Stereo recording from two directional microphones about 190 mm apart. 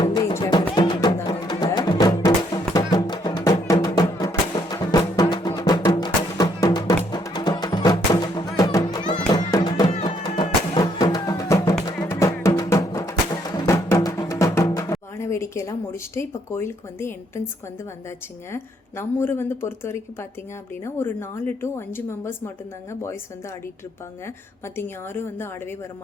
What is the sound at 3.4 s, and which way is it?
Music, 20° left (ahead or behind).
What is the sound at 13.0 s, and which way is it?
Music, 20° left (ahead or behind).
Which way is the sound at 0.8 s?
20° left (ahead or behind).